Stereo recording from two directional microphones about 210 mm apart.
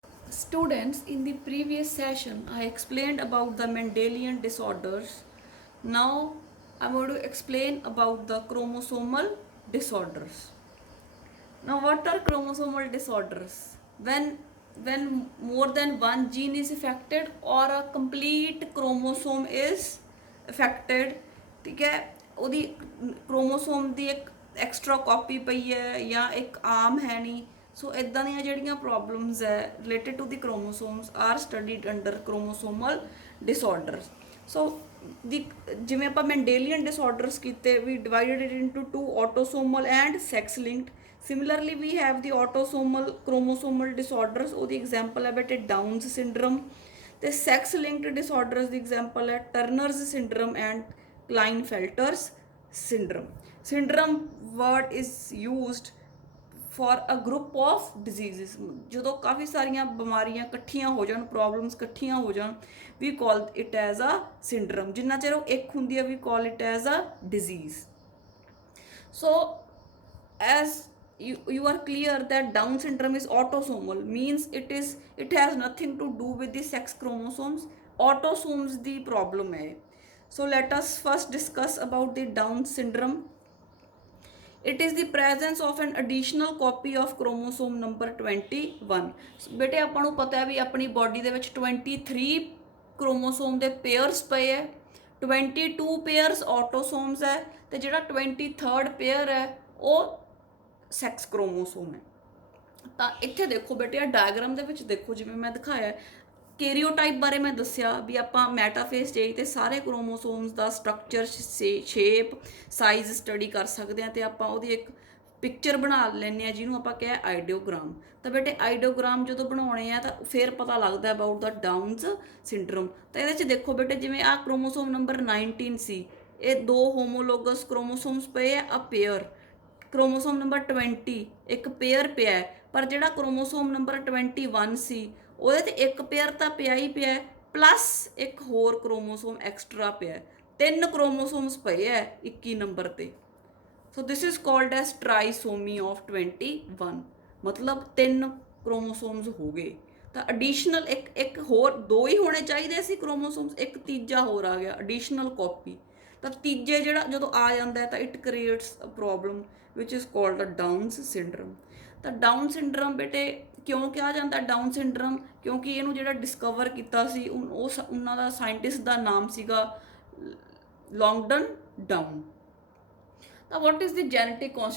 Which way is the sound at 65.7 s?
50° right (ahead or behind).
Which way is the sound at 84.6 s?
50° right (ahead or behind).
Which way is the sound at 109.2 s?
50° right (ahead or behind).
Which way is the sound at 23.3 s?
50° right (ahead or behind).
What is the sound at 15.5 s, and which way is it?
A woman's voice, 50° right (ahead or behind).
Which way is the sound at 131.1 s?
50° right (ahead or behind).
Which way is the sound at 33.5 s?
50° right (ahead or behind).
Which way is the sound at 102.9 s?
50° right (ahead or behind).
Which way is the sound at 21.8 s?
50° right (ahead or behind).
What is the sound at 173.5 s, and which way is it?
A woman's voice, 50° right (ahead or behind).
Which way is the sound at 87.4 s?
50° right (ahead or behind).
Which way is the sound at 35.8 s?
50° right (ahead or behind).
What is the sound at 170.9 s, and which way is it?
A woman's voice, 50° right (ahead or behind).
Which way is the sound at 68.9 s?
50° right (ahead or behind).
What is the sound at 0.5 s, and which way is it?
A woman's voice, 45° right (ahead or behind).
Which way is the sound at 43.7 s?
50° right (ahead or behind).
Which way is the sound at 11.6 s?
50° right (ahead or behind).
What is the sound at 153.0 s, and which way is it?
A woman's voice, 50° right (ahead or behind).